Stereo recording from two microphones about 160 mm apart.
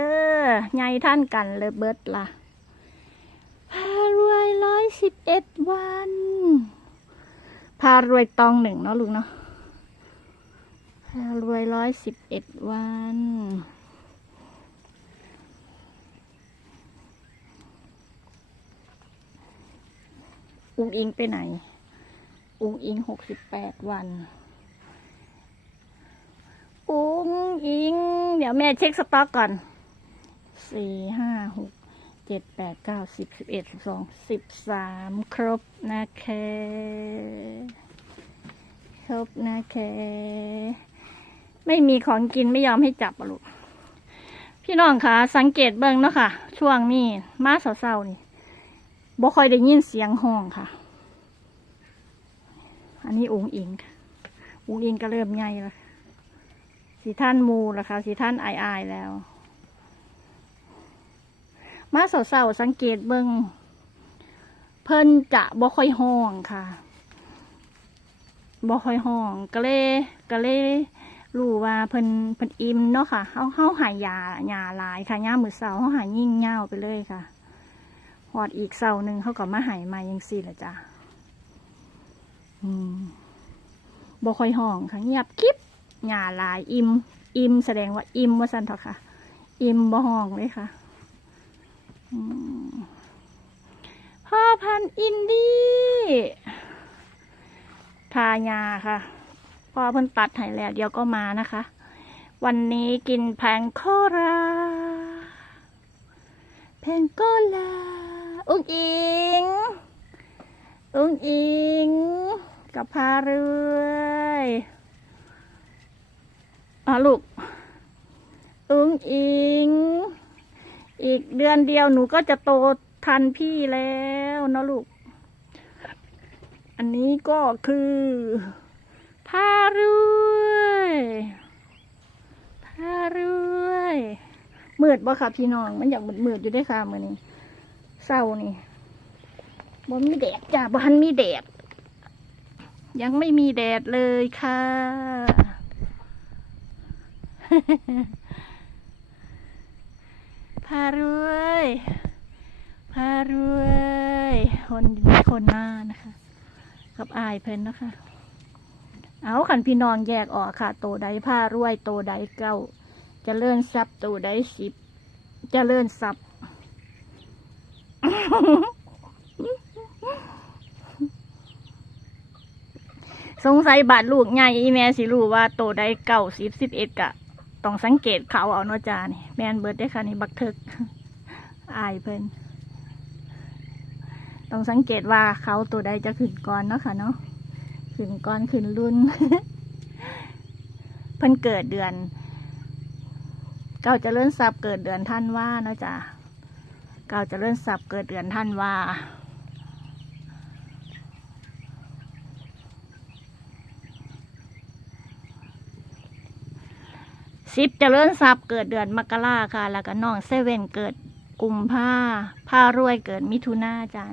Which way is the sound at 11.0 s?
20° left (ahead or behind).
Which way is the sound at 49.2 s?
20° left (ahead or behind).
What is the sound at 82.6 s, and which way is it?
A woman's voice, 25° left (ahead or behind).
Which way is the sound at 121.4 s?
15° left (ahead or behind).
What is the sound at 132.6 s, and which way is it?
Speech, centre (ahead or behind).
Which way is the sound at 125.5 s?
5° left (ahead or behind).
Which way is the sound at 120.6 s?
20° left (ahead or behind).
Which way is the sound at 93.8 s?
10° left (ahead or behind).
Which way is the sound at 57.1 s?
15° left (ahead or behind).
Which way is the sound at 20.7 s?
20° left (ahead or behind).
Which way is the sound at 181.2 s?
10° left (ahead or behind).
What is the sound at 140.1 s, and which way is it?
Speech, 25° left (ahead or behind).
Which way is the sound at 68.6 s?
15° left (ahead or behind).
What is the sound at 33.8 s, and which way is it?
A woman's voice, 35° left (ahead or behind).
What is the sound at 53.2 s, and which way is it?
A woman's voice, 15° left (ahead or behind).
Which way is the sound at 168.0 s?
15° left (ahead or behind).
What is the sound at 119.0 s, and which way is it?
Female singing, 20° left (ahead or behind).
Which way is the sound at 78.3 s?
15° left (ahead or behind).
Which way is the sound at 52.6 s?
20° left (ahead or behind).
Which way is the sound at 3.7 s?
35° left (ahead or behind).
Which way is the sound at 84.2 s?
25° left (ahead or behind).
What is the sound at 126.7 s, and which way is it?
A woman's voice, 15° left (ahead or behind).